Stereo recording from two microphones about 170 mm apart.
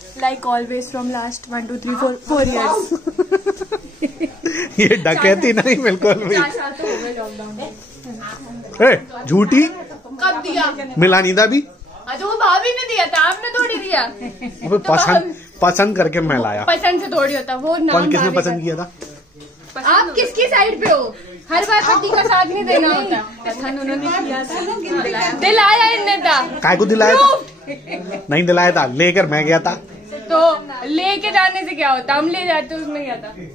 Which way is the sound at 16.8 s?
10° left (ahead or behind).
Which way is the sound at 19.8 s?
50° right (ahead or behind).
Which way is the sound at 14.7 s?
10° left (ahead or behind).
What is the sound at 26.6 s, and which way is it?
A man's voice, 15° left (ahead or behind).